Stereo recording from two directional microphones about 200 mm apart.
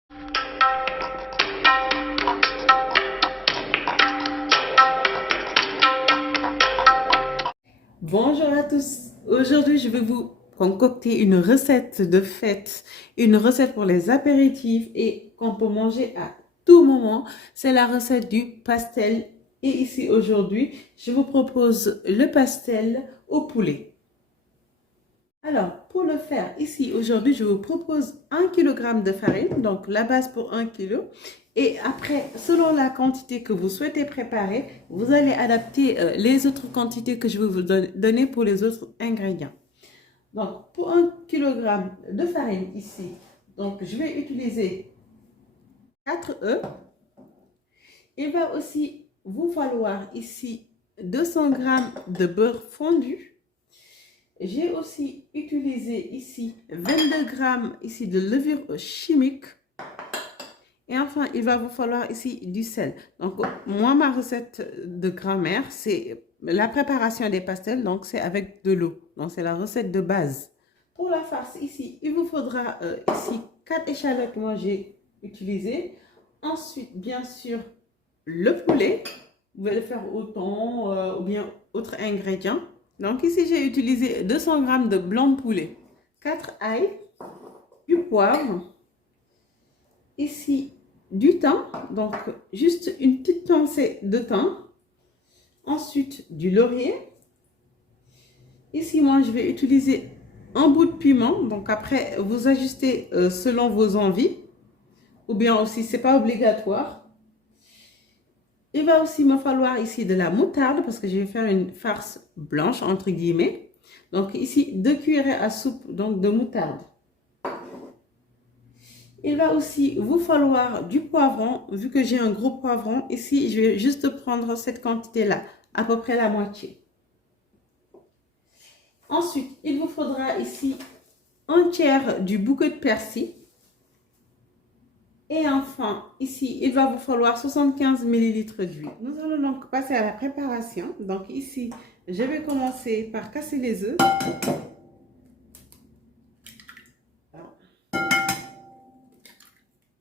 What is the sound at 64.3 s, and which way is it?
Speech, 50° left (ahead or behind).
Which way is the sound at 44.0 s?
50° left (ahead or behind).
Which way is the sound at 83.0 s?
50° left (ahead or behind).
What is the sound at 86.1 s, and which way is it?
A woman's voice, 60° left (ahead or behind).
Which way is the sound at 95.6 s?
60° left (ahead or behind).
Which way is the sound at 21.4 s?
60° left (ahead or behind).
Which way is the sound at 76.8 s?
65° left (ahead or behind).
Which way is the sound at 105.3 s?
55° left (ahead or behind).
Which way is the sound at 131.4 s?
60° left (ahead or behind).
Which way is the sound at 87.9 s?
55° left (ahead or behind).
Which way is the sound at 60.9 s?
55° left (ahead or behind).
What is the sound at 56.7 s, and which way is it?
Speech, 60° left (ahead or behind).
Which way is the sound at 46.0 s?
55° left (ahead or behind).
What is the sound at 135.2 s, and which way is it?
A woman's voice, 60° left (ahead or behind).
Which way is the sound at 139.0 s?
50° right (ahead or behind).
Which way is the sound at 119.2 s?
60° left (ahead or behind).